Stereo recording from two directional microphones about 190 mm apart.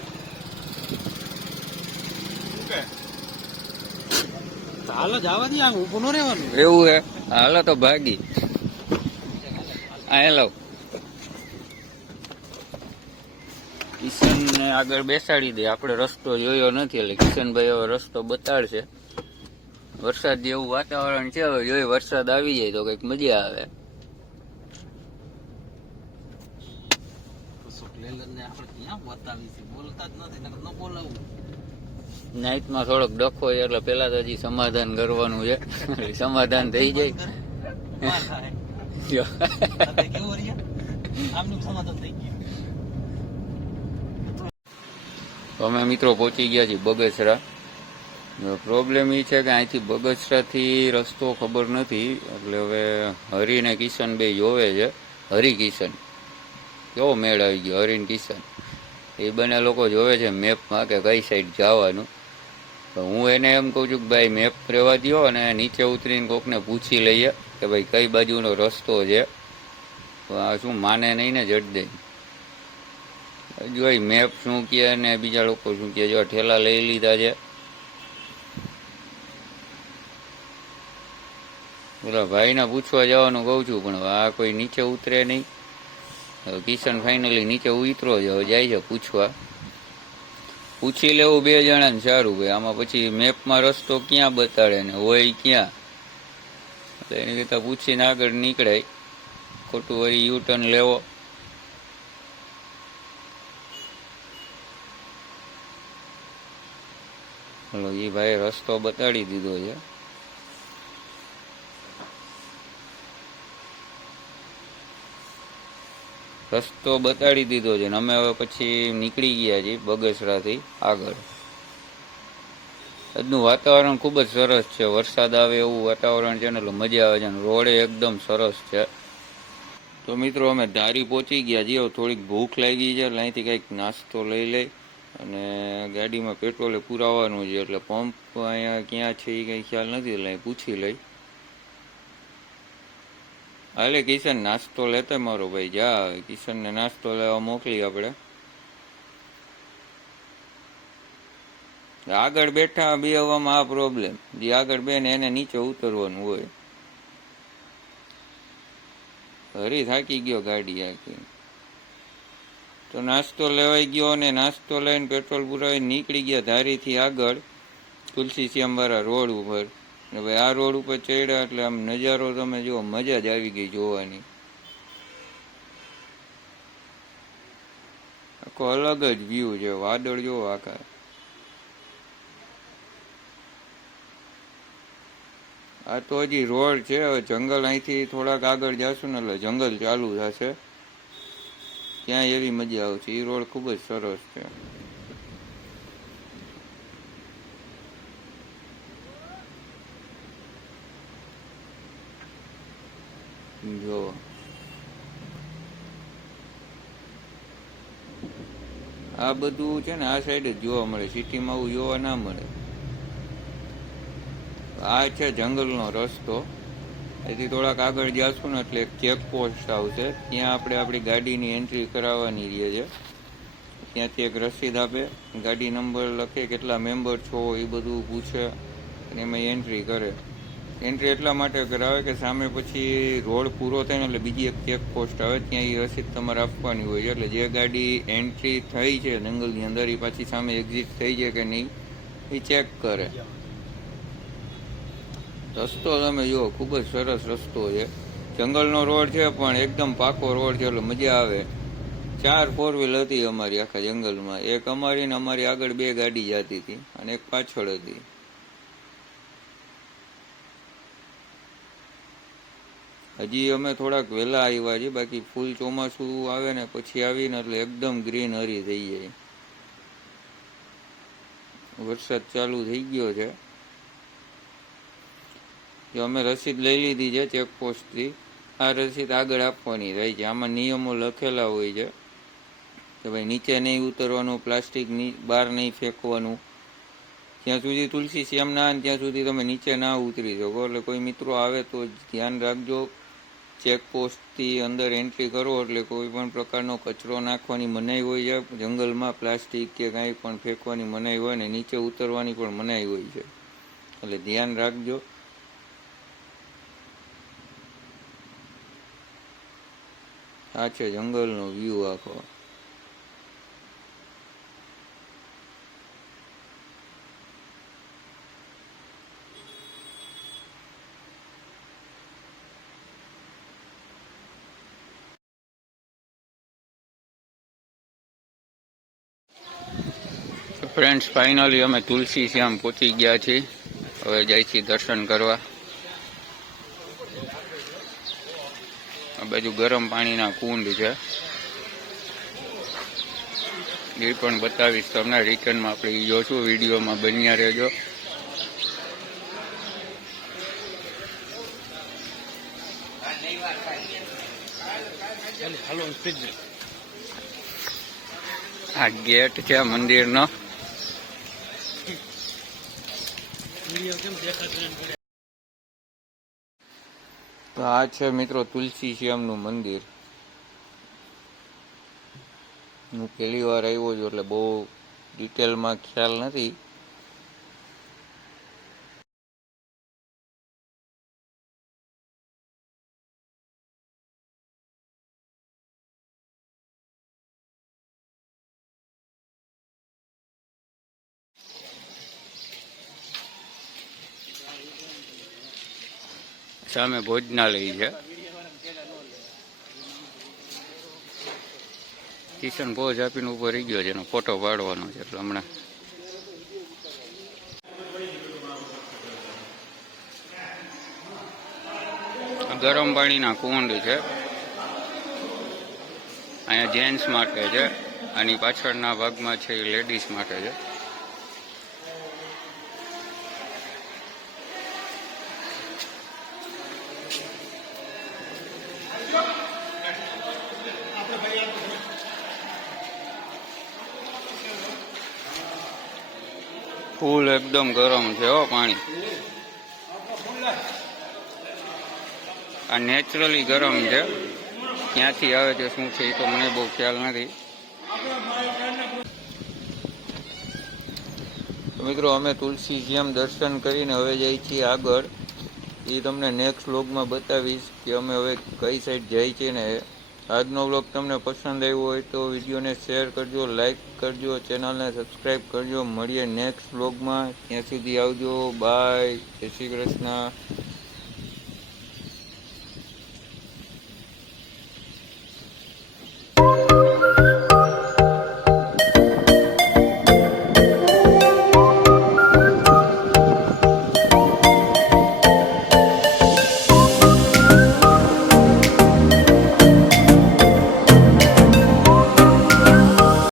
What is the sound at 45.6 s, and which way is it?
Speech, 25° right (ahead or behind).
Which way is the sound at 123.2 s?
25° right (ahead or behind).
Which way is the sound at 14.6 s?
20° right (ahead or behind).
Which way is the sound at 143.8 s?
25° right (ahead or behind).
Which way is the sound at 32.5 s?
20° right (ahead or behind).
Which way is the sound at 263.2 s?
20° right (ahead or behind).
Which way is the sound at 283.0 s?
25° right (ahead or behind).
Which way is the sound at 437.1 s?
5° left (ahead or behind).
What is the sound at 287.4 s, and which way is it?
Speech, 25° right (ahead or behind).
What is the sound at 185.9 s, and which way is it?
Speech, 20° right (ahead or behind).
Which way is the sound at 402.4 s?
5° right (ahead or behind).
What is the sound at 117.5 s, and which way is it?
Speech, 25° right (ahead or behind).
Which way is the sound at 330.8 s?
10° right (ahead or behind).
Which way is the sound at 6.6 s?
25° right (ahead or behind).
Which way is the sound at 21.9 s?
10° right (ahead or behind).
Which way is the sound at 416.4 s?
5° left (ahead or behind).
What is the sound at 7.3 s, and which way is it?
A man's voice, 60° right (ahead or behind).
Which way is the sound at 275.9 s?
20° right (ahead or behind).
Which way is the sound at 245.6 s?
25° right (ahead or behind).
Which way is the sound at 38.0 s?
15° right (ahead or behind).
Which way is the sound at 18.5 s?
25° right (ahead or behind).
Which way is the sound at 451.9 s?
25° right (ahead or behind).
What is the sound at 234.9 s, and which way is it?
Speech, 20° right (ahead or behind).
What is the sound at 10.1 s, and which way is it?
Speech, 50° right (ahead or behind).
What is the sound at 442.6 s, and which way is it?
Speech, 5° left (ahead or behind).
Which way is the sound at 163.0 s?
25° right (ahead or behind).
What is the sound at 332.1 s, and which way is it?
Speech, centre (ahead or behind).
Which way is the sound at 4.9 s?
35° left (ahead or behind).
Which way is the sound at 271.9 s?
25° right (ahead or behind).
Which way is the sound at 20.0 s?
5° right (ahead or behind).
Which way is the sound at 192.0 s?
20° right (ahead or behind).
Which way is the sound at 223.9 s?
20° right (ahead or behind).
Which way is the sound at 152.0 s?
30° right (ahead or behind).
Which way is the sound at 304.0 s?
20° right (ahead or behind).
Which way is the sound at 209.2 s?
20° right (ahead or behind).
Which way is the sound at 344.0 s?
10° right (ahead or behind).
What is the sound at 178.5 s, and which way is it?
Speech, 20° right (ahead or behind).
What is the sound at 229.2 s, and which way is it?
A man's voice, 20° right (ahead or behind).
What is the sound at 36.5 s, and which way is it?
Speech, 25° right (ahead or behind).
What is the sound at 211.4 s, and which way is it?
A man's voice, 20° right (ahead or behind).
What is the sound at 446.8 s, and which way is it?
Speech, 20° left (ahead or behind).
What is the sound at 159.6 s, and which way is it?
A man's voice, 25° right (ahead or behind).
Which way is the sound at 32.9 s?
30° right (ahead or behind).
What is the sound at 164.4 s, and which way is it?
Speech, 25° right (ahead or behind).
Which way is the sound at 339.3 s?
Centre (ahead or behind).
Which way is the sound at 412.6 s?
Centre (ahead or behind).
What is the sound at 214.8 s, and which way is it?
A man's voice, 20° right (ahead or behind).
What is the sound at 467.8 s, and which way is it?
Speech, 25° right (ahead or behind).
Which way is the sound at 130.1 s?
30° right (ahead or behind).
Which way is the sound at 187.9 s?
25° right (ahead or behind).